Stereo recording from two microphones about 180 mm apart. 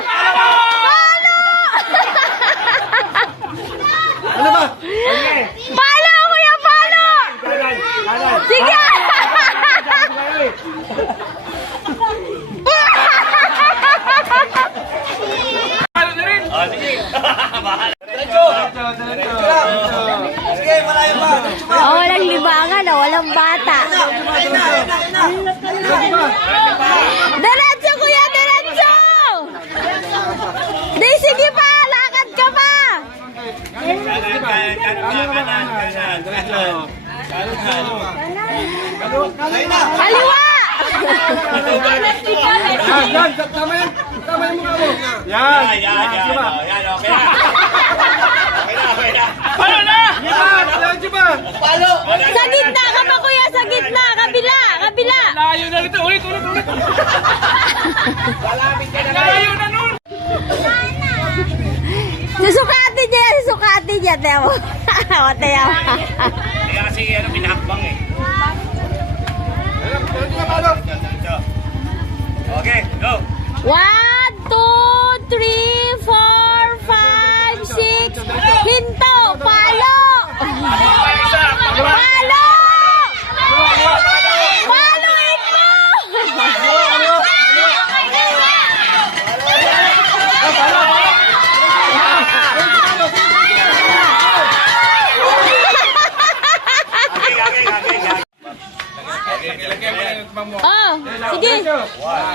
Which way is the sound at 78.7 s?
20° left (ahead or behind).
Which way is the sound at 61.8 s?
15° left (ahead or behind).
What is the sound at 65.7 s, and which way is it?
Speech, 35° left (ahead or behind).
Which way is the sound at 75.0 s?
25° left (ahead or behind).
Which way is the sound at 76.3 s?
25° left (ahead or behind).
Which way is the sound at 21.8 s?
10° left (ahead or behind).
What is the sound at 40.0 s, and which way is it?
Speech, 20° left (ahead or behind).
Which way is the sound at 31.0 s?
20° left (ahead or behind).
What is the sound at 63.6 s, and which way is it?
A woman's voice, 15° left (ahead or behind).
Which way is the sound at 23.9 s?
15° right (ahead or behind).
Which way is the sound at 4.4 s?
5° left (ahead or behind).